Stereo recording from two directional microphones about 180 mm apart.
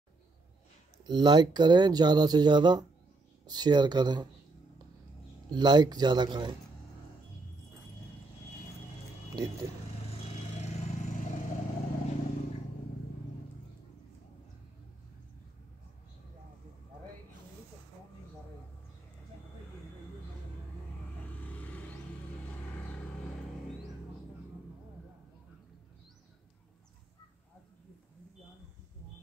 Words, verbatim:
Like करें, ज़्यादा से ज़्यादा शेयर करें, लाइक ज़्यादा करें दीदी।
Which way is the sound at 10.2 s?
40° left (ahead or behind).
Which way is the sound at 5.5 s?
25° right (ahead or behind).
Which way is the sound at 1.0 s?
25° right (ahead or behind).